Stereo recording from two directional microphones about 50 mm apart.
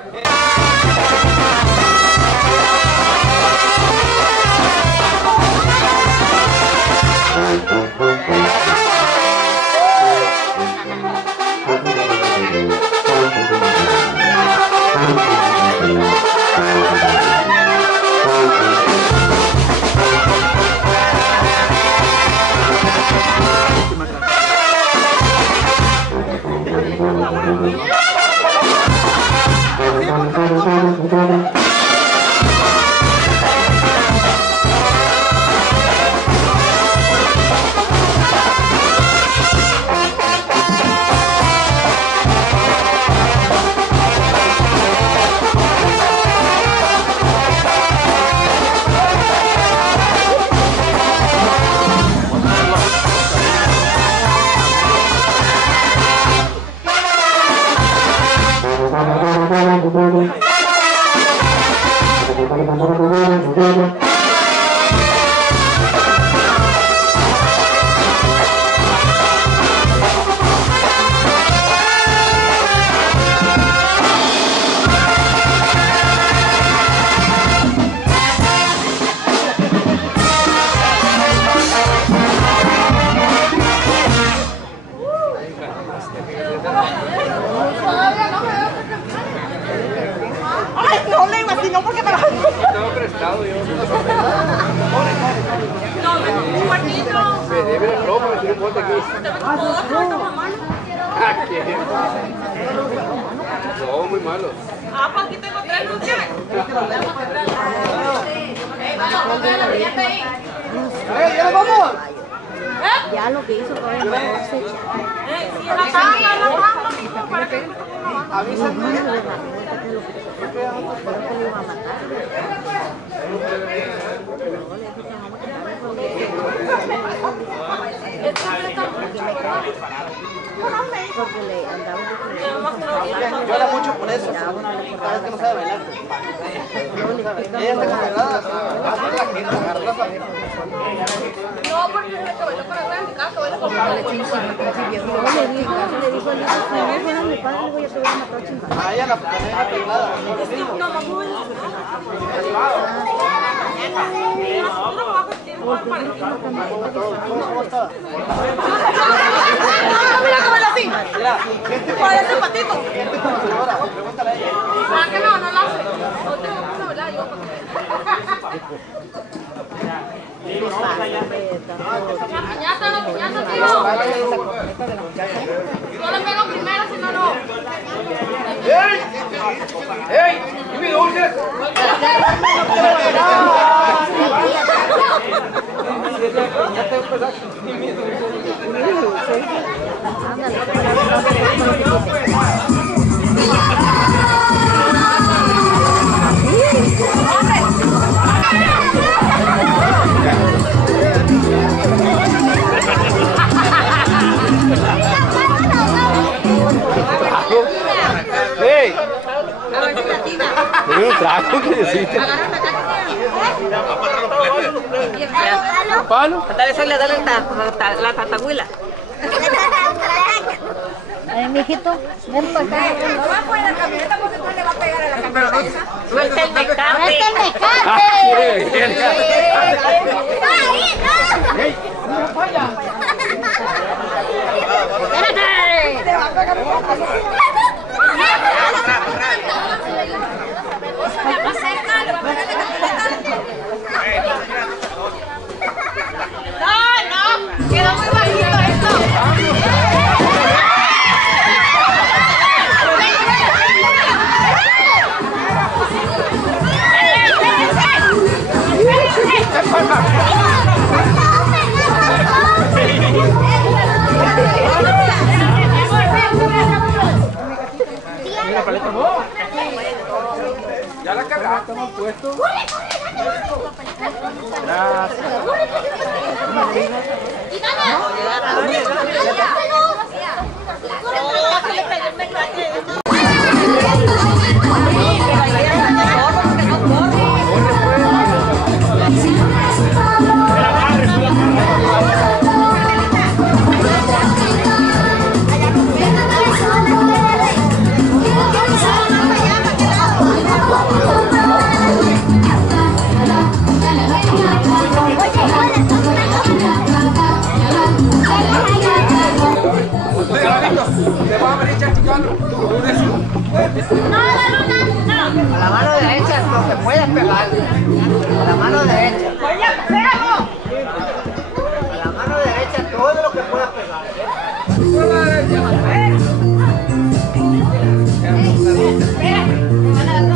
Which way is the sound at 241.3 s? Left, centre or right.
Centre.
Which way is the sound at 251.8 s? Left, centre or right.
Centre.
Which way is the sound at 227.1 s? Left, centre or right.
Centre.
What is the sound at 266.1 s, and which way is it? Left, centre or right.
Music, centre.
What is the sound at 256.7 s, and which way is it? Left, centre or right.
Crowd, centre.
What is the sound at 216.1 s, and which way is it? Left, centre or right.
Speech, centre.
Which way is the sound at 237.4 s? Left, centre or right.
Centre.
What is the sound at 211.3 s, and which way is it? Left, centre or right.
Speech, centre.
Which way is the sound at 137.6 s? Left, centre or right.
Centre.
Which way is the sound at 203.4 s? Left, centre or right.
Centre.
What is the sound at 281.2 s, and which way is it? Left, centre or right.
Chatter, centre.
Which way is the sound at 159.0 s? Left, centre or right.
Right.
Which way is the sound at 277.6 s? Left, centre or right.
Centre.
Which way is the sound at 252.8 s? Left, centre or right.
Centre.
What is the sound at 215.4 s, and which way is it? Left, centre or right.
Speech, right.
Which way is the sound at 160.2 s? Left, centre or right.
Centre.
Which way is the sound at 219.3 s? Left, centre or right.
Right.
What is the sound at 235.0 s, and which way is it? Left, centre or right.
Chatter, centre.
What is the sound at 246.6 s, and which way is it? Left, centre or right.
Music, centre.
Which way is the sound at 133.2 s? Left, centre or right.
Centre.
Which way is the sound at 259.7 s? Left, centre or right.
Centre.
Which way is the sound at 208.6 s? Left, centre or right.
Centre.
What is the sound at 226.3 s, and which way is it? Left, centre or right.
Speech, centre.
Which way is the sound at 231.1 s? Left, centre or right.
Centre.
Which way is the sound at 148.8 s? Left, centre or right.
Centre.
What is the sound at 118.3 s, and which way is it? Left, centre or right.
Speech, centre.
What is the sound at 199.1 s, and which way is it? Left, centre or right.
Music, right.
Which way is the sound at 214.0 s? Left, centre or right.
Centre.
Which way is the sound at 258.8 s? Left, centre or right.
Centre.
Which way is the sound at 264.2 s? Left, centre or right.
Centre.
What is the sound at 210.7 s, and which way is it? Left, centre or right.
Snicker, centre.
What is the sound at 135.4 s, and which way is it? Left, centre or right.
Speech, centre.